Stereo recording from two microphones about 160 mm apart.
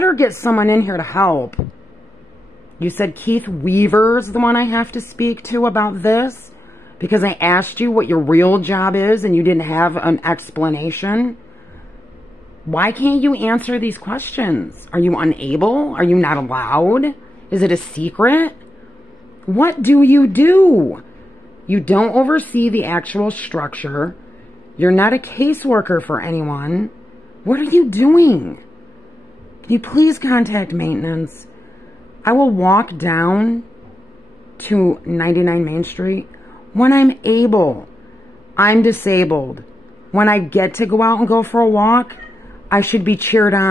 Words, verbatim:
better get someone in here to help. You said Keith Weaver's the one I have to speak to about this? Because I asked you what your real job is and you didn't have an explanation? Why can't you answer these questions? Are you unable? Are you not allowed? Is it a secret? What do you do? You don't oversee the actual structure. You're not a caseworker for anyone. What are you doing? Can you please contact maintenance? I will walk down to ninety-nine Main Street when I'm able. I'm disabled. When I get to go out and go for a walk, I should be cheered on.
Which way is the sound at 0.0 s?
15° left (ahead or behind).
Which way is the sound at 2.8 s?
15° left (ahead or behind).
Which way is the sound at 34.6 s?
10° left (ahead or behind).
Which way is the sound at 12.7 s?
10° left (ahead or behind).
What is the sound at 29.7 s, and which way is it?
Speech, 15° left (ahead or behind).